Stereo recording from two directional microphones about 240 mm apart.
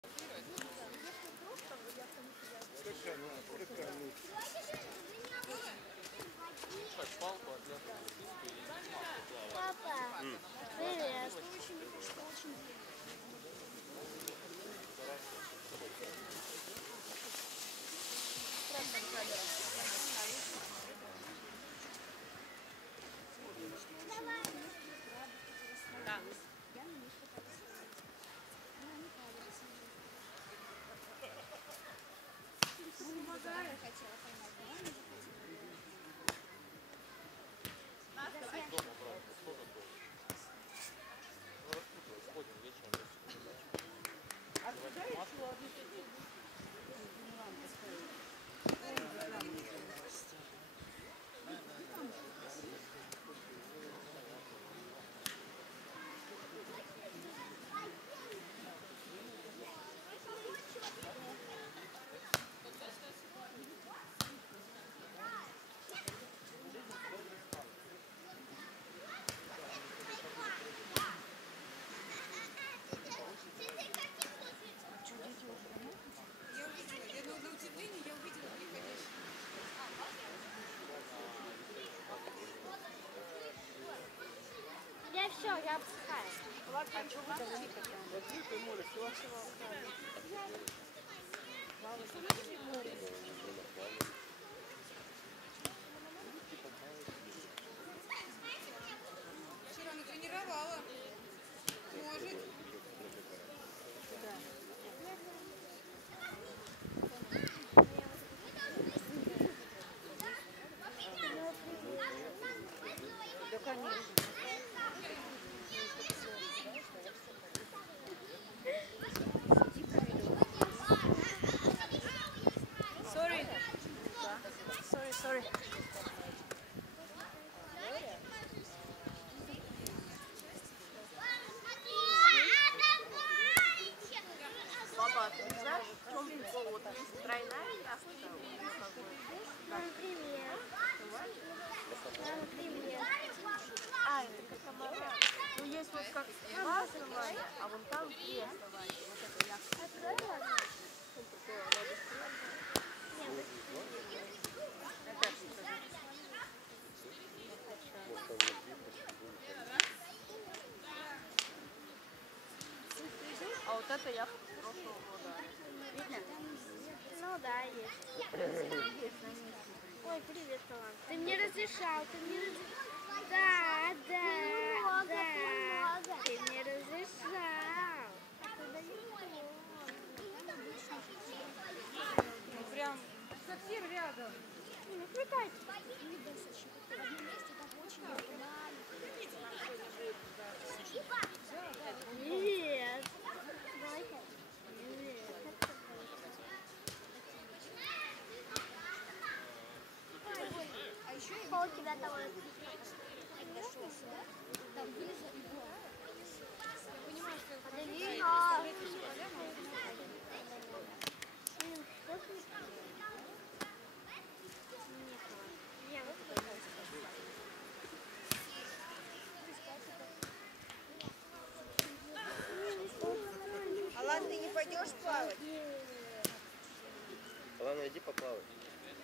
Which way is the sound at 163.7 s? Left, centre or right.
Centre.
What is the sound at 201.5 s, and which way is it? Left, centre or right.
Speech, centre.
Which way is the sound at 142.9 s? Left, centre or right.
Centre.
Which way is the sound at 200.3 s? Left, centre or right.
Centre.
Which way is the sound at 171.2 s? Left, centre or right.
Centre.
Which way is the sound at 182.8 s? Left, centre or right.
Centre.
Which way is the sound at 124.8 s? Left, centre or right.
Centre.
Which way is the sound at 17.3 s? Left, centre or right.
Centre.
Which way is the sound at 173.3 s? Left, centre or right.
Centre.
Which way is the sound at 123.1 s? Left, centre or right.
Centre.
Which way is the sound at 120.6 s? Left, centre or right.
Centre.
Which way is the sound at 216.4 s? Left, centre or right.
Centre.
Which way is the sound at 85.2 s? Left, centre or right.
Centre.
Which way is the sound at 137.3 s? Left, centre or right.
Centre.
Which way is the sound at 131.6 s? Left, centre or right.
Centre.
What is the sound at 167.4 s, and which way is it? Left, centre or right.
Speech, centre.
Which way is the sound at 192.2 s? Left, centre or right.
Centre.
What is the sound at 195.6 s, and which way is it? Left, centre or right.
Basketball bounce, centre.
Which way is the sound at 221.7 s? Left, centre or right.
Centre.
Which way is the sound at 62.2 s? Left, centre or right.
Centre.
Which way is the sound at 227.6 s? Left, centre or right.
Centre.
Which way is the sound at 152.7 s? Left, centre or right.
Centre.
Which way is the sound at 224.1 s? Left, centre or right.
Centre.